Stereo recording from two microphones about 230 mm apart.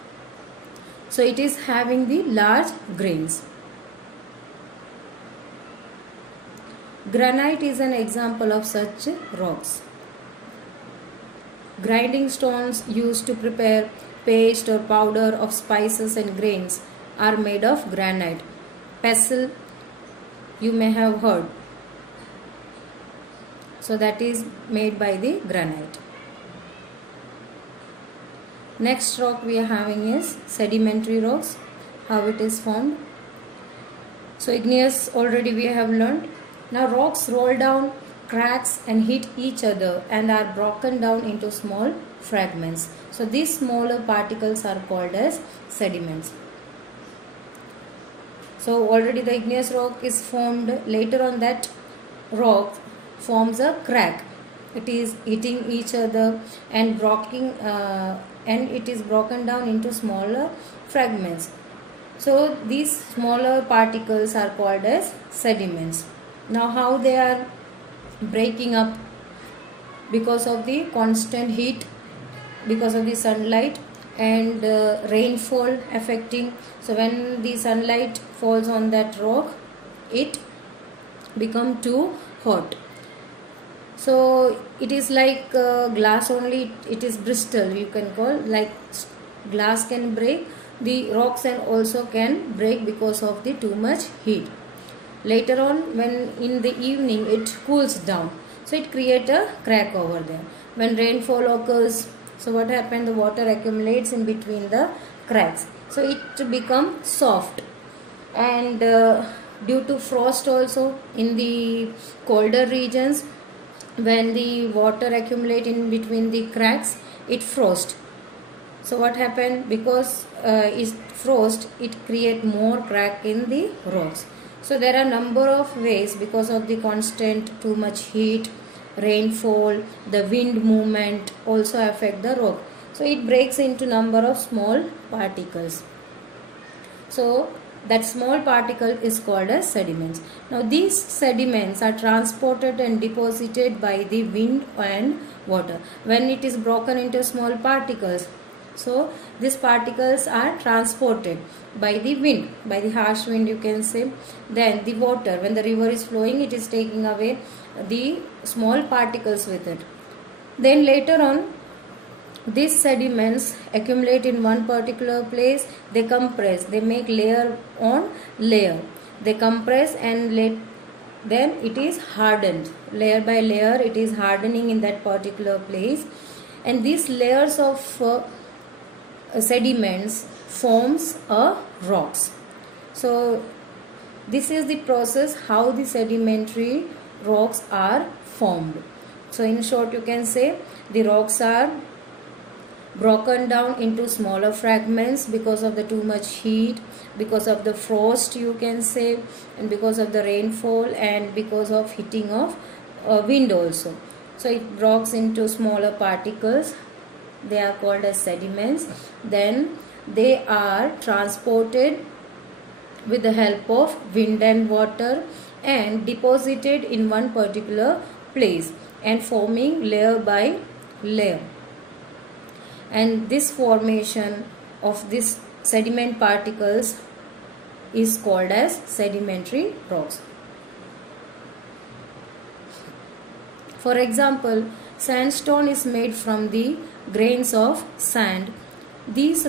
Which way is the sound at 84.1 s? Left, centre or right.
Right.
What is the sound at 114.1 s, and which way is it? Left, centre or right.
A woman's voice, right.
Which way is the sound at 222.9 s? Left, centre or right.
Right.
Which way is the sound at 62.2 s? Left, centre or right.
Right.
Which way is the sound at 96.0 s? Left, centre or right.
Right.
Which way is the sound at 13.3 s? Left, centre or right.
Right.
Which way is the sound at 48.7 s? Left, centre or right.
Right.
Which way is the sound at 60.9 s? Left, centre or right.
Right.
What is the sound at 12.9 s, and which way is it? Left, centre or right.
Speech, centre.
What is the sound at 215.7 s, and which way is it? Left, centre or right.
A woman's voice, right.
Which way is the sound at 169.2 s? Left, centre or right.
Right.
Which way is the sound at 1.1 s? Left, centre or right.
Right.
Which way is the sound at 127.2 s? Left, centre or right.
Right.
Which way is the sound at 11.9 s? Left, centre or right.
Right.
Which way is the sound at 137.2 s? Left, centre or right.
Right.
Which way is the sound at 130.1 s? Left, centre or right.
Right.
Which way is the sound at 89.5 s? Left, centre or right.
Right.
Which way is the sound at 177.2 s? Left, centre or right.
Right.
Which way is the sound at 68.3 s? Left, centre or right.
Right.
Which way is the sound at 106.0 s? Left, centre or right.
Right.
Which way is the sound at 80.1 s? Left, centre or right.
Right.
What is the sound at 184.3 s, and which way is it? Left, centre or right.
A woman's voice, right.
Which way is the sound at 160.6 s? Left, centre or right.
Right.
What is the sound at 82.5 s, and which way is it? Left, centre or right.
A woman's voice, right.